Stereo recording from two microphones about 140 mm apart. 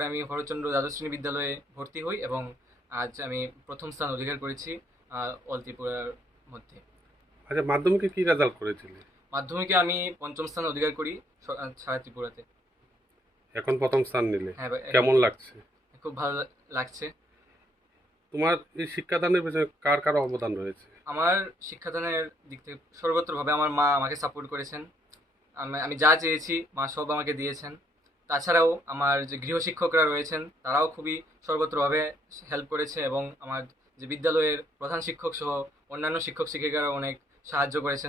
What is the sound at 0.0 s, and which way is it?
Speech, 20° right (ahead or behind).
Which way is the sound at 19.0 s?
15° right (ahead or behind).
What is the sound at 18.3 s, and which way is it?
Speech, 15° right (ahead or behind).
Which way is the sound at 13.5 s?
20° right (ahead or behind).